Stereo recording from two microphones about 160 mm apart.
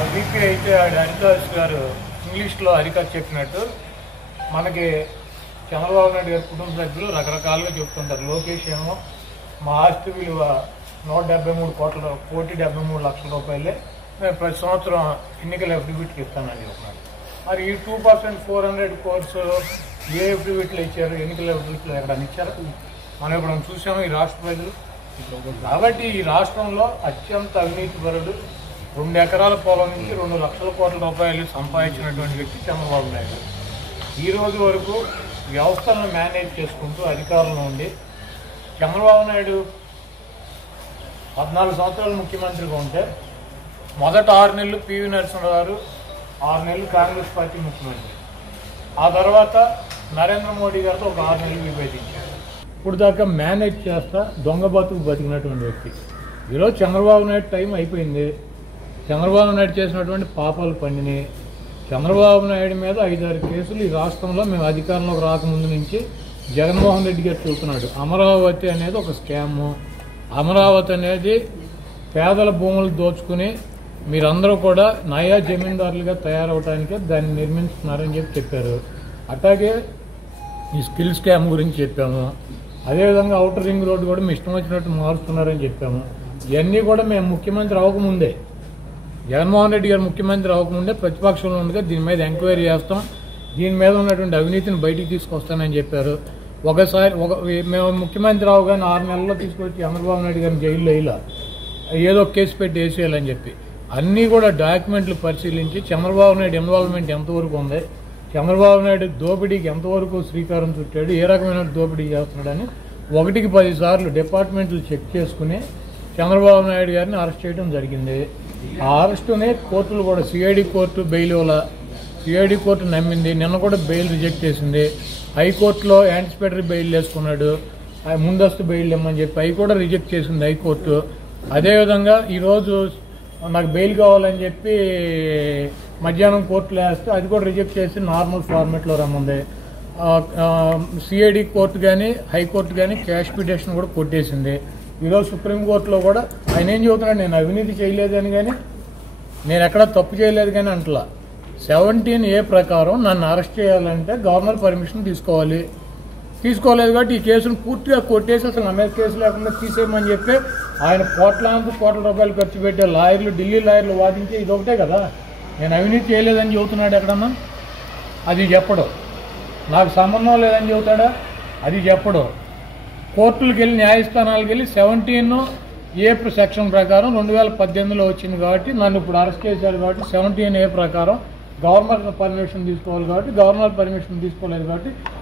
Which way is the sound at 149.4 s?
5° right (ahead or behind).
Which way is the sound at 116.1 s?
Centre (ahead or behind).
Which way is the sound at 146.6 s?
5° right (ahead or behind).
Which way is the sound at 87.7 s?
10° right (ahead or behind).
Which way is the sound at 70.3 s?
5° right (ahead or behind).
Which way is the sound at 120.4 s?
Centre (ahead or behind).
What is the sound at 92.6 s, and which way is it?
A man's voice, centre (ahead or behind).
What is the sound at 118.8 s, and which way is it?
A man's voice, 5° right (ahead or behind).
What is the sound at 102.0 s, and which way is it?
A man's voice, 5° right (ahead or behind).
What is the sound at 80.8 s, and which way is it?
A man's voice, 5° right (ahead or behind).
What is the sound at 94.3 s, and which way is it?
A man's voice, centre (ahead or behind).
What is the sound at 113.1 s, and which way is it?
A man's voice, centre (ahead or behind).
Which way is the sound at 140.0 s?
5° right (ahead or behind).